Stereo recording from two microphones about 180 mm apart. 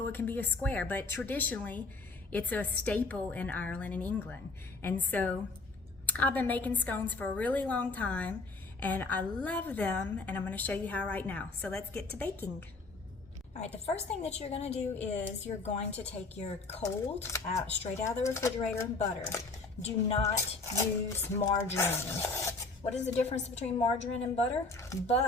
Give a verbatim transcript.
It can be a square, but traditionally it's a staple in Ireland and England. And so I've been making scones for a really long time and I love them, and I'm going to show you how right now. So let's get to baking. All right, the first thing that you're going to do is you're going to take your cold, out, straight out of the refrigerator butter. Do not use margarine. What is the difference between margarine and butter? Butter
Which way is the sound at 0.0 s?
10° left (ahead or behind).